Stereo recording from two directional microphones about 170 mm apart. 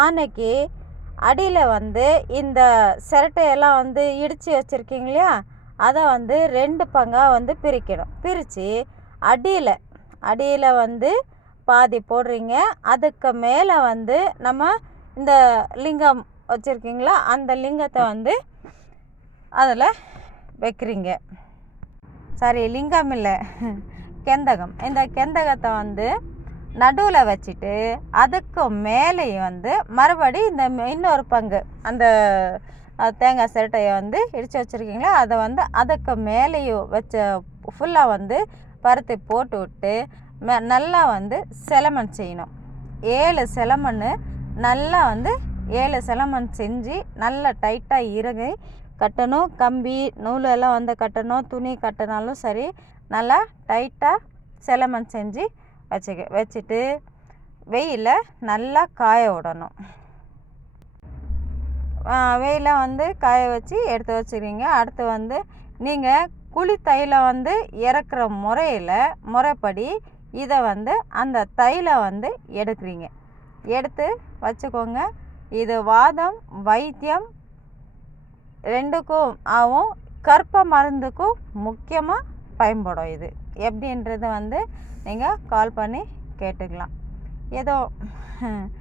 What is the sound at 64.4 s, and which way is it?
A woman's voice, 15° right (ahead or behind).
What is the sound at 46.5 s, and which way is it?
A woman's voice, 15° right (ahead or behind).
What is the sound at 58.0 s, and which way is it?
A woman's voice, 15° right (ahead or behind).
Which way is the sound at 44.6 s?
15° right (ahead or behind).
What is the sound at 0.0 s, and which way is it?
A woman's voice, 35° right (ahead or behind).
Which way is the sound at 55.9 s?
10° left (ahead or behind).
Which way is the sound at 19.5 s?
25° right (ahead or behind).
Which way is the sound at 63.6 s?
10° left (ahead or behind).